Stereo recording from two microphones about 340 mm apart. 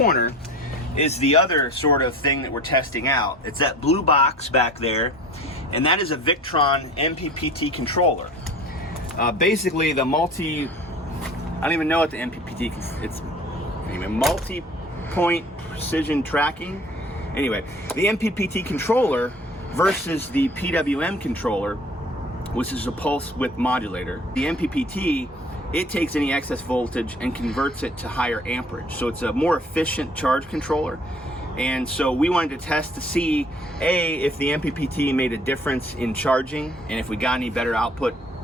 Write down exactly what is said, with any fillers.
corner is the other sort of thing that we're testing out. It's that blue box back there, and that is a Victron M P P T controller. Uh, basically, the multi, I don't even know what the M P P T, it's anyway, multi-point precision tracking. Anyway, the M P P T controller versus the P W M controller, which is a pulse width modulator. The M P P T, it takes any excess voltage and converts it to higher amperage. So it's a more efficient charge controller. And so we wanted to test to see, A, if the M P P T made a difference in charging and if we got any better output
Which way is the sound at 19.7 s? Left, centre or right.
Centre.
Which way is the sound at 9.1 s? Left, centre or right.
Left.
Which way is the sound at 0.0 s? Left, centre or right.
Left.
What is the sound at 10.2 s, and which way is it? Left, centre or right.
Speech, centre.